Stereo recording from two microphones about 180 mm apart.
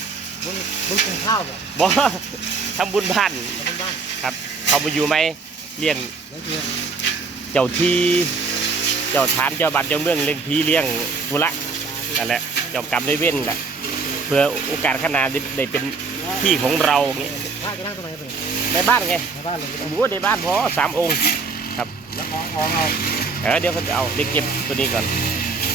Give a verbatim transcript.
บุญบุญกินข้าวบ่บ่ทำบุญบ้านครับเขามาอยู่ไหมเลี้ยงเจ้าที่เจ้าฐานเจ้าบ้านเจ้าเมืองเลี้ยงผีเลี้ยงบุระนั่นแหละเจ้ากรรมได้เว้นแหละเพื่อโอกาสข้างหน้าได้เป็นที่ของเราเงี้ยในบ้านไงในบ้านเลยโอ้ในบ้านพอสามองค์ครับแล้วเอาเอาเออเดี๋ยวเขาจะเอาเด็กเก็บตัวนี้ก่อน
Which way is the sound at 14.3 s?
5° left (ahead or behind).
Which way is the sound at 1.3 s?
20° left (ahead or behind).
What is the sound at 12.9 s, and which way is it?
Speech, 10° left (ahead or behind).